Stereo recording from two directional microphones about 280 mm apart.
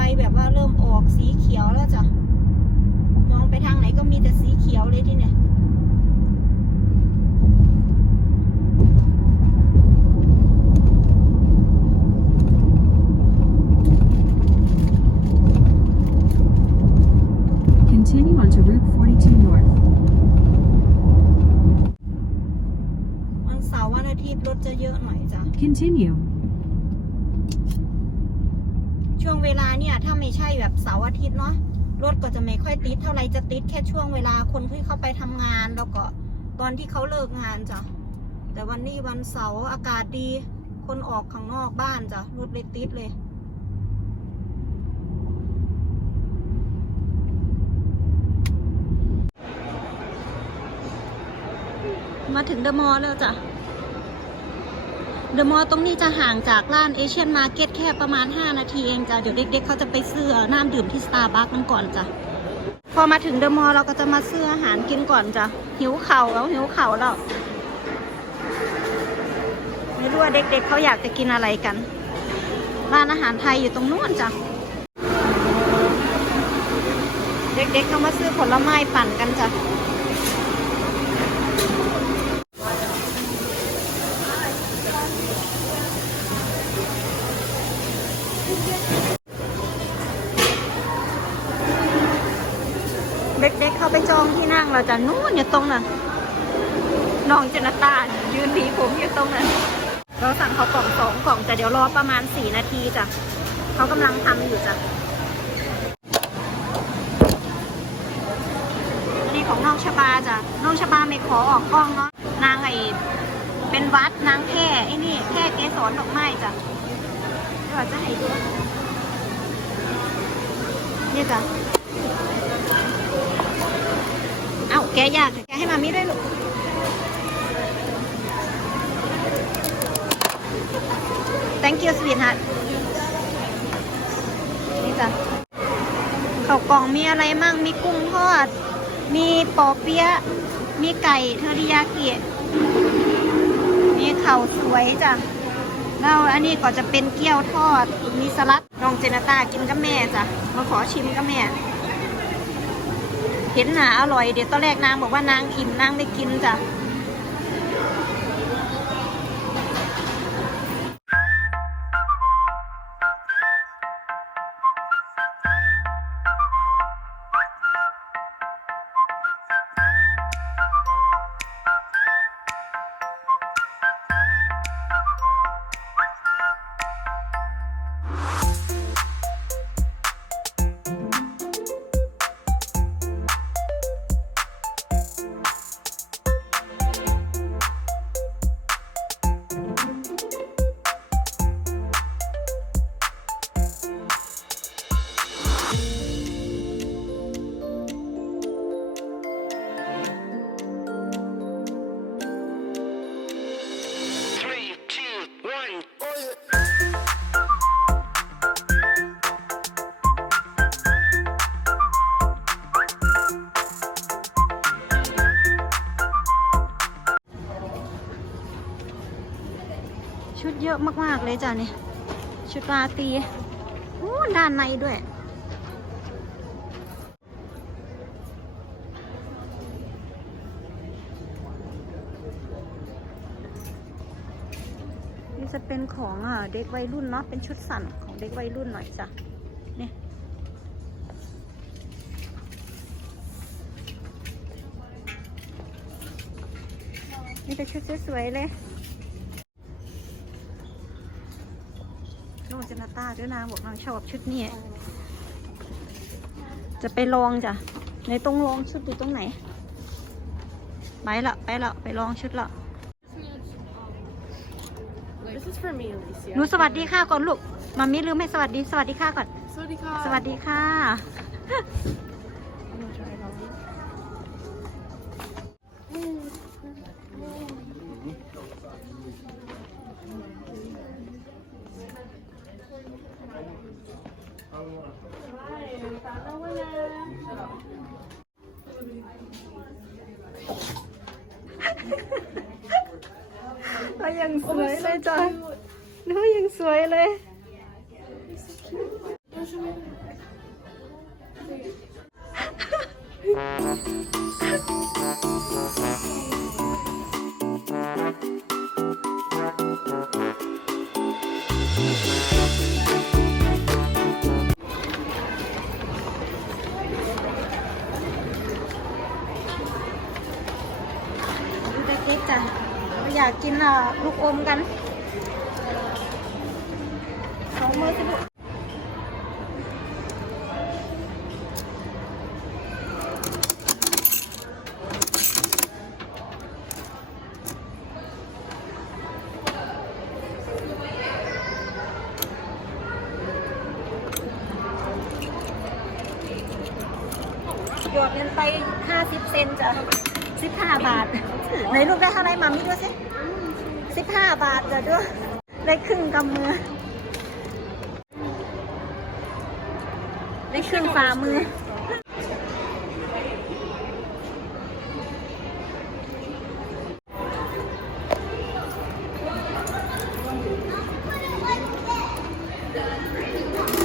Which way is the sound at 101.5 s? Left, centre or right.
Centre.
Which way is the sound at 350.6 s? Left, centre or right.
Centre.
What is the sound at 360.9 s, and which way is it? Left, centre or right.
A child's voice, centre.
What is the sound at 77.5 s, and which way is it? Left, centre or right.
Speech, centre.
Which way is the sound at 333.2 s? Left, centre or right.
Centre.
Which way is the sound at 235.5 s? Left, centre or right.
Centre.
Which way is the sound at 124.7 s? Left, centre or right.
Centre.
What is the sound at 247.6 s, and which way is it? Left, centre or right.
Speech, centre.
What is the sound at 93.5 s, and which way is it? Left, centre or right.
Speech, centre.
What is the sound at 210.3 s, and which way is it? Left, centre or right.
Music, centre.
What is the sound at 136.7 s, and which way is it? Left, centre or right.
Speech, centre.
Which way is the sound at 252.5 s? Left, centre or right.
Centre.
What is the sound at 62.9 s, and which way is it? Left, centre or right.
A woman's voice, centre.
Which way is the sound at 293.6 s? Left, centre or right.
Centre.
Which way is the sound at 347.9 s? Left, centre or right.
Centre.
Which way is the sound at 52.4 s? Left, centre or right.
Centre.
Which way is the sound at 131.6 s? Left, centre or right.
Centre.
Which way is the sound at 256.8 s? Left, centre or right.
Centre.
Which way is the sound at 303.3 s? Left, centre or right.
Centre.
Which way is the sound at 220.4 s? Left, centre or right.
Centre.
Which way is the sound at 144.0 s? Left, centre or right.
Centre.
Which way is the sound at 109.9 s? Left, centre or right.
Centre.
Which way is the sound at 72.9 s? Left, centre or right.
Centre.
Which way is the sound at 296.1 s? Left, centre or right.
Centre.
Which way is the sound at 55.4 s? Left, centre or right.
Centre.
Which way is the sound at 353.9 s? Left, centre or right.
Centre.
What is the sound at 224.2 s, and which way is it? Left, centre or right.
Speech, centre.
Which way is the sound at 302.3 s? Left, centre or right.
Centre.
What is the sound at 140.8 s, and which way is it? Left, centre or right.
A woman's voice, centre.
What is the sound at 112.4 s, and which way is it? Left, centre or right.
Speech, centre.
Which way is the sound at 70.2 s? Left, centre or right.
Centre.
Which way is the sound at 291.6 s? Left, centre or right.
Centre.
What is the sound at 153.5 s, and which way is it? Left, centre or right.
A woman's voice, centre.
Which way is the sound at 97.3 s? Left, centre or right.
Centre.